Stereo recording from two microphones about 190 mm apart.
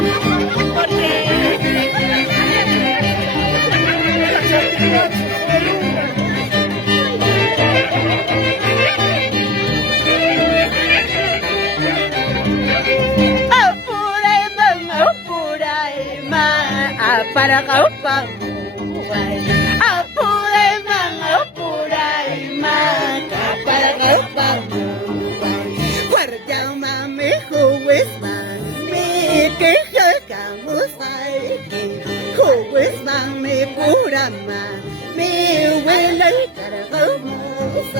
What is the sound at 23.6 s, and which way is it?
Music, 45° right (ahead or behind).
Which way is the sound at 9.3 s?
55° right (ahead or behind).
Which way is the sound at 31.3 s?
65° right (ahead or behind).